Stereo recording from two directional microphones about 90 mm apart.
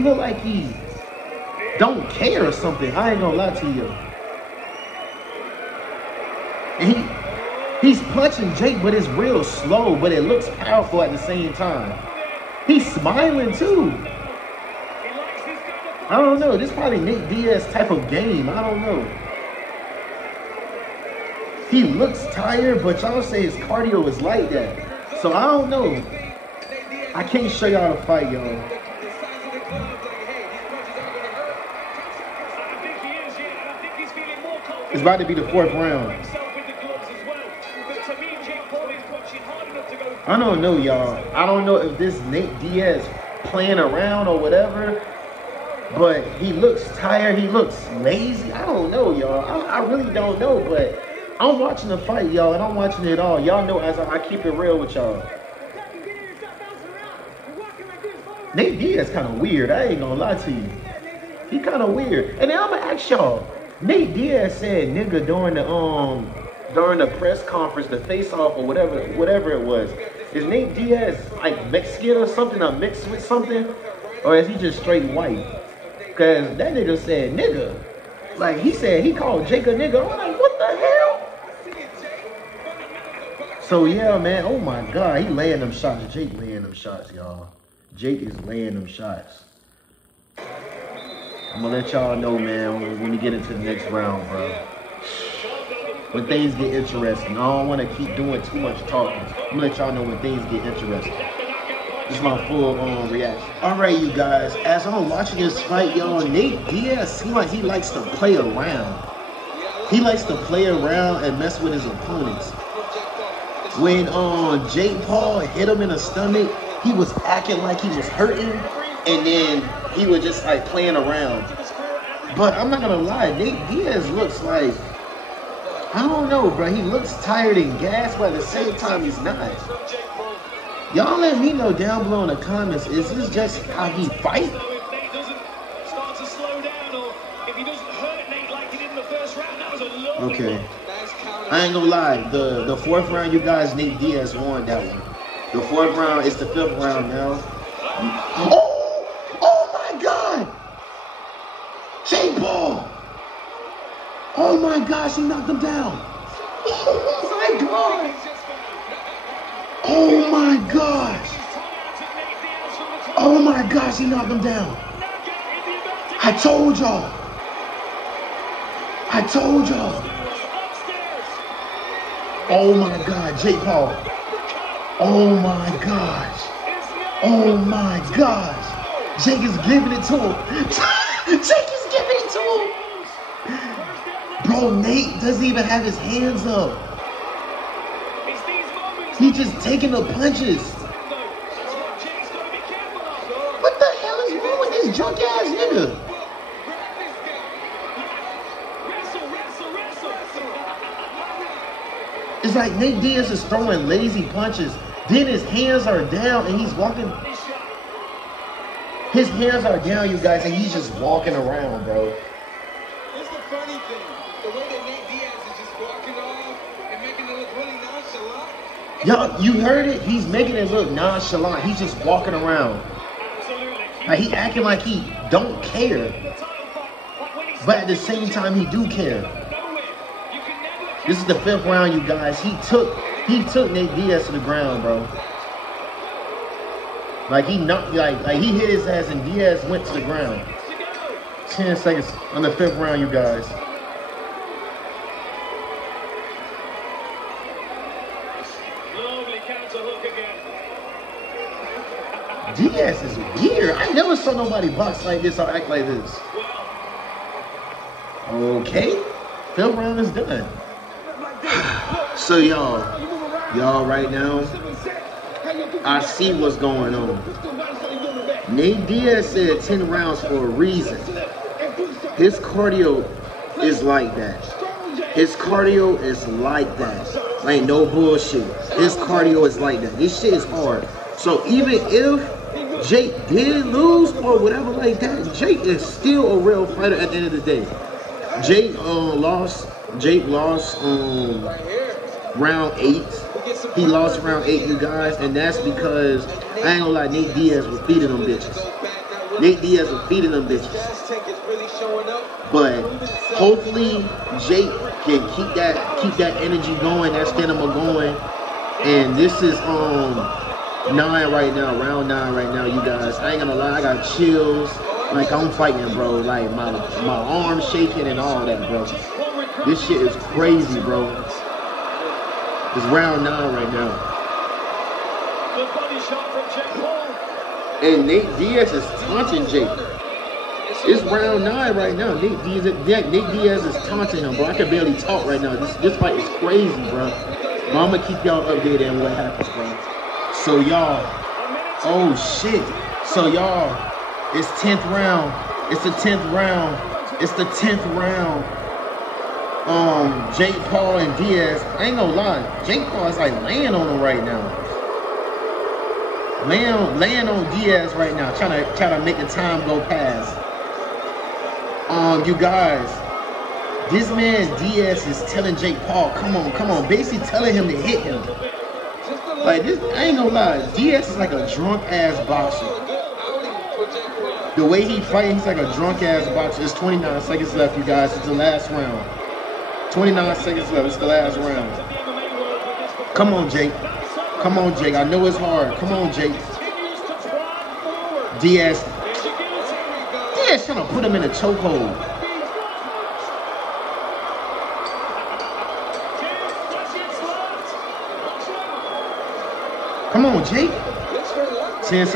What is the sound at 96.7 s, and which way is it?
A man's voice, centre (ahead or behind).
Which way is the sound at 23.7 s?
20° left (ahead or behind).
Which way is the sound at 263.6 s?
10° right (ahead or behind).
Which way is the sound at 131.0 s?
5° left (ahead or behind).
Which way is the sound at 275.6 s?
5° left (ahead or behind).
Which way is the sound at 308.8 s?
Centre (ahead or behind).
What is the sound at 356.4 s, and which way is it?
Speech, 5° left (ahead or behind).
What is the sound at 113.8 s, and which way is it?
A man's voice, centre (ahead or behind).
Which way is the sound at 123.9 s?
10° right (ahead or behind).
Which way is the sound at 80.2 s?
20° left (ahead or behind).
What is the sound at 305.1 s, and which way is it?
A man's voice, centre (ahead or behind).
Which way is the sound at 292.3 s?
Centre (ahead or behind).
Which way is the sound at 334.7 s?
Centre (ahead or behind).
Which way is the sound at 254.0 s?
10° right (ahead or behind).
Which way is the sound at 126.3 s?
Centre (ahead or behind).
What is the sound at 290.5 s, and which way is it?
Speech, 15° right (ahead or behind).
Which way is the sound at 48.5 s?
15° left (ahead or behind).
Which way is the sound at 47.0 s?
10° left (ahead or behind).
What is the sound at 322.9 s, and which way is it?
A man's voice, 5° right (ahead or behind).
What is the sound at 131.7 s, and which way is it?
Speech, 10° right (ahead or behind).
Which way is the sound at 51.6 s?
25° left (ahead or behind).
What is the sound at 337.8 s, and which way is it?
Speech, 5° left (ahead or behind).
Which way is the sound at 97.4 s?
20° left (ahead or behind).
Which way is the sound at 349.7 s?
15° left (ahead or behind).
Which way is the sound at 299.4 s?
Centre (ahead or behind).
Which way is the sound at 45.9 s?
20° left (ahead or behind).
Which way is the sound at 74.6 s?
15° left (ahead or behind).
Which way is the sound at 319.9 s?
10° right (ahead or behind).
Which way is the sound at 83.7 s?
20° left (ahead or behind).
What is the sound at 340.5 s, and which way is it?
Speech, 5° right (ahead or behind).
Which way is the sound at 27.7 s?
15° left (ahead or behind).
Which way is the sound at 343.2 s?
5° left (ahead or behind).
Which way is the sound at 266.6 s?
5° left (ahead or behind).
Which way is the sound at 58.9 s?
10° left (ahead or behind).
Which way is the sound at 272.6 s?
5° left (ahead or behind).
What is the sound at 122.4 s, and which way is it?
Speech, 10° right (ahead or behind).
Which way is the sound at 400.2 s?
10° left (ahead or behind).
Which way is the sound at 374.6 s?
5° right (ahead or behind).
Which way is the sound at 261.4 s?
5° right (ahead or behind).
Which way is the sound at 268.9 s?
5° left (ahead or behind).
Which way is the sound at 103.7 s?
5° left (ahead or behind).